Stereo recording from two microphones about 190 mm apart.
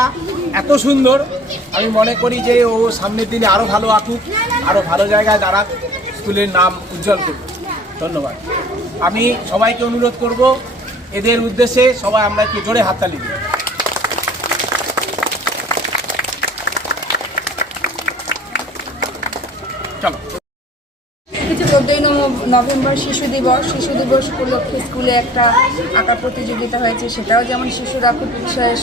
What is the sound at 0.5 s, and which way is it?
A man's voice, 15° right (ahead or behind).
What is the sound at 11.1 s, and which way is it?
Speech, 15° right (ahead or behind).